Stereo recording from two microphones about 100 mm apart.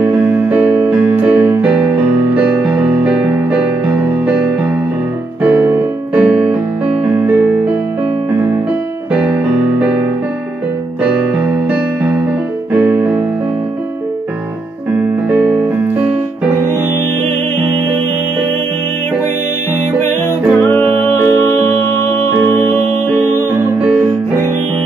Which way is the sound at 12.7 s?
15° right (ahead or behind).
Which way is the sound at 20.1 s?
25° left (ahead or behind).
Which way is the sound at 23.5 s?
25° right (ahead or behind).